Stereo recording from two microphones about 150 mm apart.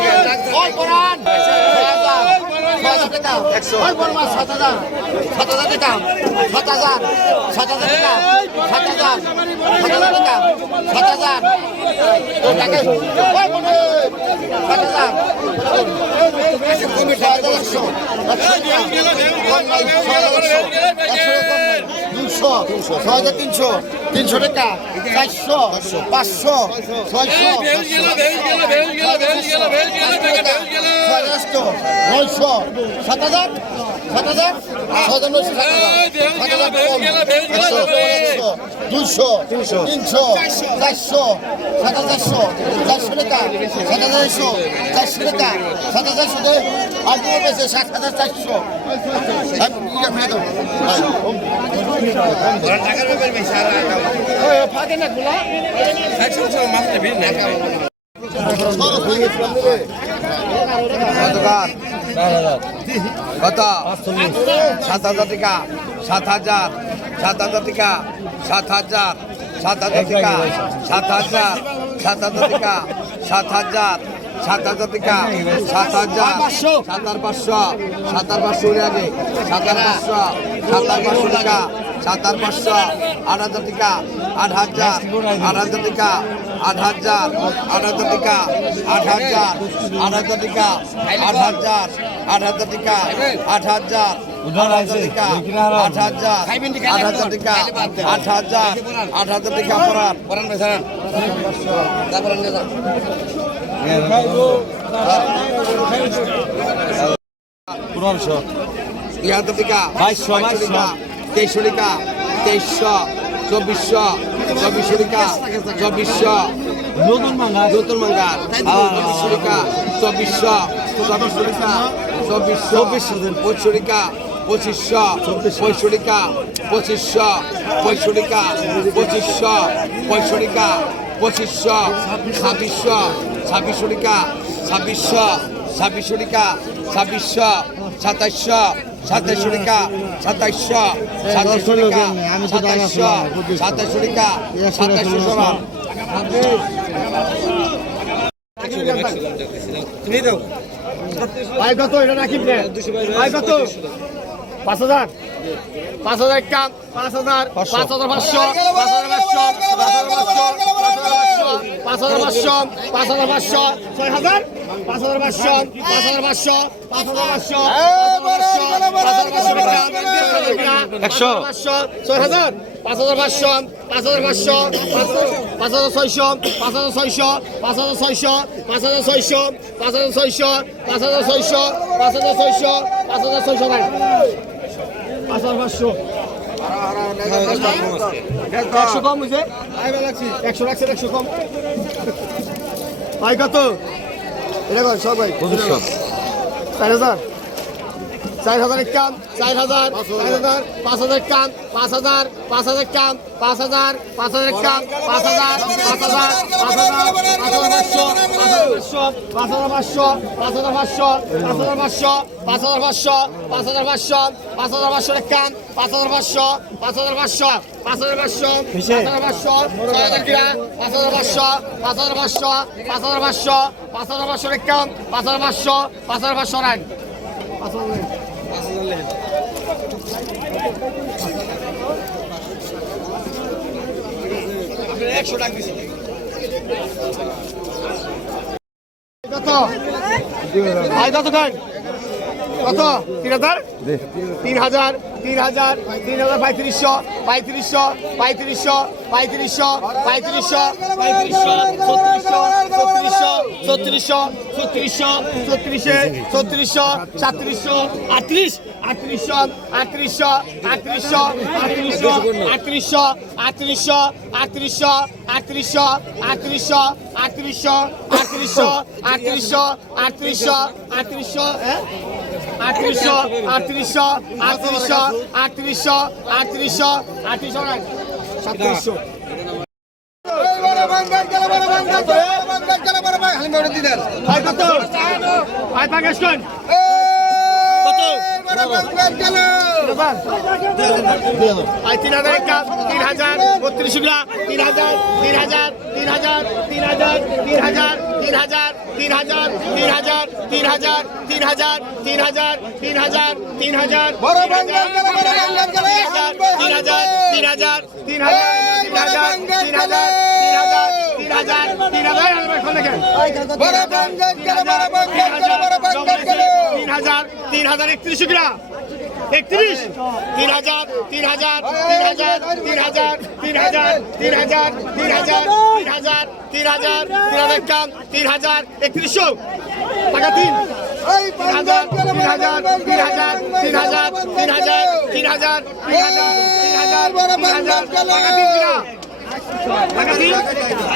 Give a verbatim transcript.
একশো সাত হাজার সাত হাজার দিতাম সাত হাজার সাত হাজার দিতাম সাত হাজার সাত হাজার দিতাম সাত হাজার সাত হাজার একশো দুশো ছয় হাজার তিনশো তিনশো টাকা চারশো পাঁচশো ছয়শো নয়শো সাত হাজার সাত হাজার ছয় হাজার নয়শো সাত হাজার দুশো তিনশো চারশো সাত হাজার চারশো চারশো টাকা সাত হাজার চারশো চারশো টাকা সাত হাজার চারশো আগে পেয়েছে সাত হাজার চারশো ফাঁকে না গুলা কত সাত হাজার টাকা সাত হাজার সাত হাজার টাকা সাত হাজার সাত হাজার টাকা সাত হাজার সাত হাজার টাকা সাত হাজার সাত হাজার টাকা সাত হাজার সাতার পাঁচশো সাতার পাঁচশো আগে সাতার পাঁচশো সাতার পাঁচশো টাকা সাতার পাঁচশো আট হাজার টাকা আট হাজার আট হাজার টাকা আট হাজার আট হাজার টাকা আট হাজার আট হাজার টাকা আট হাজার আট হাজার টাকা আট হাজার আট হাজার টাকা আট হাজার আট হাজার টাকা আট হাজার আট হাজার টাকা পড়ান পনেরোশো দুই হাজার টাকা বাইশশো টাকা তেইশশো টাকা তেইশশো চব্বিশশো চব্বিশশো টাকা চব্বিশশো নতুন মাঙ্গা নতুন মাঙ্গা চব্বিশশো টাকা চব্বিশশো চব্বিশশো টাকা চব্বিশশো চব্বিশশো পঁচিশশো টাকা পঁচিশশো পঁয়ষট্টি টাকা পঁচিশশো পঁয়ষট্টি টাকা পঁচিশশো পঁয়ষট্টি টাকা পঁচিশশো ছাব্বিশশো ছাব্বিশশো টাকা ছাব্বিশশো ছাব্বিশশো টাকা ছাব্বিশশো সাতাইশশো সাতাইশশো টাকা সাতাইশশো সাতাইশশো টাকা সাতাইশশো সাতাইশশো টাকা সাতাইশশো সমান তুমি দাও ভাই কত এটা রাখি ভাই কত পাঁচ হাজার পাঁচ হাজার একটা পাঁচ হাজার পাঁচ হাজার পাঁচশো পাঁচ হাজার পাঁচশো পাঁচ হাজার পাঁচশো পাঁচ হাজার পাঁচশো ছয় হাজার পাঁচ হাজার পাঁচশো পাঁচ হাজার পাঁচশো পাঁচ হাজার পাঁচশো একশো পাঁচশো ছয় হাজার পাঁচ হাজার পাঁচশো পাঁচ হাজার পাঁচশো পাঁচ হাজার ছয়শো পাঁচ হাজার ছয়শো পাঁচ হাজার ছয়শো পাঁচ হাজার ছয়শো পাঁচ হাজার ছয়শো পাঁচ হাজার ছয়শো পাঁচ হাজার ছয়শো পাঁচ হাজার ছয়শো হাজার পাঁচশো একশো কম হয়েছে একশো রাখছেন একশো কম ভাই কত এটা কর সব ভাই পঁচিশশো চার হাজার চার হাজার এক কাম চার হাজার চার হাজার পাঁচ হাজার কাম পাঁচ হাজার পাঁচ হাজার কাম পাঁচ হাজার পাঁচ হাজার কাম পাঁচ হাজার পাঁচ হাজার পাঁচ হাজার পাঁচ হাজার পাঁচশো পাঁচ হাজার পাঁচশো পাঁচ হাজার পাঁচশো পাঁচ হাজার পাঁচশো পাঁচ হাজার পাঁচশো পাঁচ হাজার পাঁচশো এক কাম পাঁচ হাজার পাঁচশো পাঁচ হাজার পাঁচশো পাঁচ হাজার পাঁচশো পাঁচ হাজার পাঁচশো পাঁচ হাজার পাঁচশো পাঁচ হাজার পাঁচশো পাঁচ হাজার পাঁচশো এক কাম পাঁচ হাজার পাঁচশো পাঁচ হাজার পাঁচশো রান একশো টাকা দিচ্ছি কত ভাই কত খান কত তিন হাজার তিন হাজার তিন হাজার তিন হাজার পঁয়ত্রিশশো পঁয়ত্রিশশো পঁয়ত্রিশশো পঁয়ত্রিশশো পঁয়ত্রিশশো পঁয়ত্রিশশো ছত্রিশশো ছত্রিশশো ছত্রিশশো ছত্রিশে ছত্রিশশো সাতত্রিশশো আটত্রিশ আটত্রিশশো আটত্রিশশো আটত্রিশশো আটত্রিশশো আটত্রিশশো আটত্রিশশো আটত্রিশশো আটত্রিশশো আটত্রিশশো আটত্রিশশো আটত্রিশশো আটত্রিশশো আটত্রিশশো আটত্রিশশো আটত্রিশশো আটত্রিশশো আটত্রিশশো আটত্রিশশো আটত্রিশশো সাতত্রিশশো তিন হাজার তিন হাজার বত্রিশ তিন হাজার তিন হাজার তিন হাজার তিন হাজার তিন হাজার তিন হাজার তিন হাজার তিন হাজার তিন হাজার তিন হাজার তিন হাজার তিন হাজার তিন হাজার তিন হাজার তিন হাজার তিন হাজার তিন হাজার তিন হাজার তিন হাজার তিন হাজার তিন হাজার তিন হাজার একত্রিশ গ্রাম একত্রিশ তিন হাজার তিন হাজার তিন হাজার তিন হাজার তিন হাজার তিন হাজার তিন হাজার তিন হাজার তিন হাজার তিন হাজার কাম তিন হাজার একত্রিশশো টাকা তিন তিন হাজার তিন হাজার তিন হাজার তিন হাজার তিন হাজার তিন হাজার তিন হাজার তিন হাজার তিন হাজার টাকা তিন টাকা তিন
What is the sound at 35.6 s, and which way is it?
A man's voice, 90° right.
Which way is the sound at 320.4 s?
55° right (ahead or behind).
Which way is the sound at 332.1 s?
25° right (ahead or behind).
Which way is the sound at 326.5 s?
50° right (ahead or behind).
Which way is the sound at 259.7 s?
20° right (ahead or behind).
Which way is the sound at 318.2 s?
65° right (ahead or behind).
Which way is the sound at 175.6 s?
40° right (ahead or behind).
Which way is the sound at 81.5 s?
20° right (ahead or behind).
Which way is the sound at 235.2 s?
90° right.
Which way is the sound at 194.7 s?
35° right (ahead or behind).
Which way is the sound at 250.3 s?
25° right (ahead or behind).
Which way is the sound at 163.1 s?
60° right (ahead or behind).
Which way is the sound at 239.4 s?
30° right (ahead or behind).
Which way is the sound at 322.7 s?
55° right (ahead or behind).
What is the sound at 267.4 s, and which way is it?
Speech, 60° right (ahead or behind).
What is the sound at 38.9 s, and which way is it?
Speech, 45° right (ahead or behind).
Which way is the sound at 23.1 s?
25° right (ahead or behind).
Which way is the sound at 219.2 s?
85° right.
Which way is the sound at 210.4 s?
50° right (ahead or behind).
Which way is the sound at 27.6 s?
90° right.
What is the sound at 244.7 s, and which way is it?
A man's voice, 20° right (ahead or behind).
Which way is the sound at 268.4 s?
35° right (ahead or behind).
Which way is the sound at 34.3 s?
40° right (ahead or behind).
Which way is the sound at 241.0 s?
Centre (ahead or behind).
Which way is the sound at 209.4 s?
30° right (ahead or behind).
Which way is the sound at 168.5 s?
65° right (ahead or behind).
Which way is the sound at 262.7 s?
50° right (ahead or behind).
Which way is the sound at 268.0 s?
35° right (ahead or behind).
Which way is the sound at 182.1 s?
50° right (ahead or behind).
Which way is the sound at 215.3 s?
60° right (ahead or behind).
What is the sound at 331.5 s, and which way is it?
Music, 40° right (ahead or behind).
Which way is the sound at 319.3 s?
85° right.